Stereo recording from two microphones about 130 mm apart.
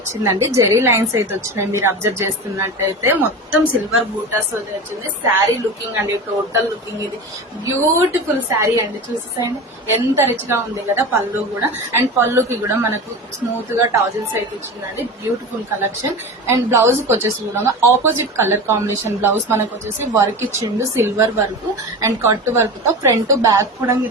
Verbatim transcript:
వచ్చిందండి. జెరీ లైన్స్ అయితే వచ్చినాయి. మీరు అబ్జర్వ్ చేస్తున్నట్టయితే మొత్తం సిల్వర్ బూటాస్ వచ్చింది. శారీ లుకింగ్ అండి, టోటల్ లుకింగ్ ఇది బ్యూటిఫుల్ శారీ అండి. చూసేసండి ఎంత రిచ్ గా ఉంది కదా. పళ్ళు కూడా అండ్ పళ్ళుకి కూడా మనకు స్మూత్ గా టాజిల్స్ అయితే ఇచ్చిందండి. Beautiful collection. అండ్ బ్లౌజ్ కి వచ్చేసి కూడా ఆపోజిట్ కలర్ కాంబినేషన్ బ్లౌజ్ మనకు వచ్చేసి వర్క్ ఇచ్చిండు, silver work and cut work తో ఫ్రంట్ బ్యాక్ కూడా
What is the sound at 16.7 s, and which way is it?
A woman's voice, 20° right (ahead or behind).